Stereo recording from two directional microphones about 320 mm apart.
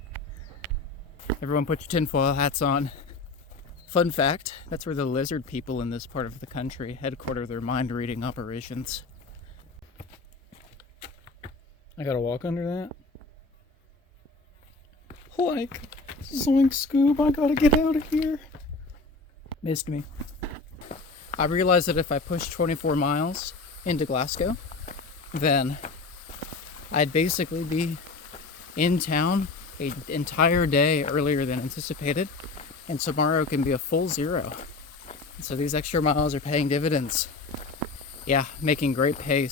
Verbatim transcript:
Everyone put your tinfoil hats on. Fun fact, that's where the lizard people in this part of the country headquarter their mind-reading operations. I gotta walk under that? Like, zoink Scoob, I gotta get out of here. Missed me. I realized that if I pushed twenty-four miles into Glasgow, then I'd basically be in town an entire day earlier than anticipated, and tomorrow can be a full zero. So these extra miles are paying dividends. Yeah, making great pace.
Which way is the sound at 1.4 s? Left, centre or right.
Left.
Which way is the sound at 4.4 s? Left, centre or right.
Left.